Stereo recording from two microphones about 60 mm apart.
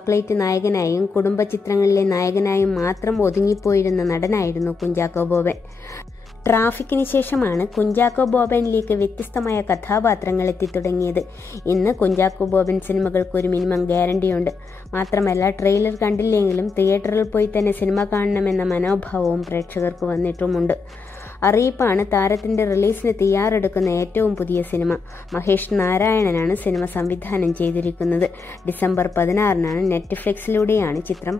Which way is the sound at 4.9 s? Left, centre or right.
Left.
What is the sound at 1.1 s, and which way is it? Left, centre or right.
A woman's voice, left.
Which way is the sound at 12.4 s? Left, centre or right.
Left.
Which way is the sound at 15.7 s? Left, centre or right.
Left.